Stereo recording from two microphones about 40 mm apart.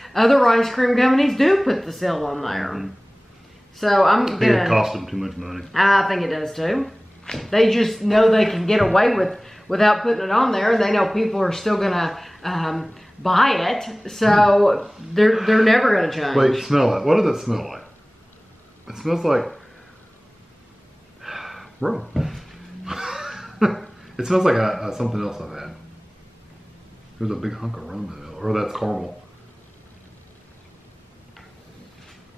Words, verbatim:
Other ice cream companies do put the sale on there. Mm-hmm. So I'm gonna... I think it costs them too much money. I think it does too. They just know they can get away with without putting it on there. They know people are still gonna um, buy it, so they're they're never gonna change. Wait, smell it. What does it smell like? It smells like, bro. It smells like a, a, something else I've had. There's a big hunk of rum in it, or that's caramel.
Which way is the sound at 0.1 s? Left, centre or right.
Centre.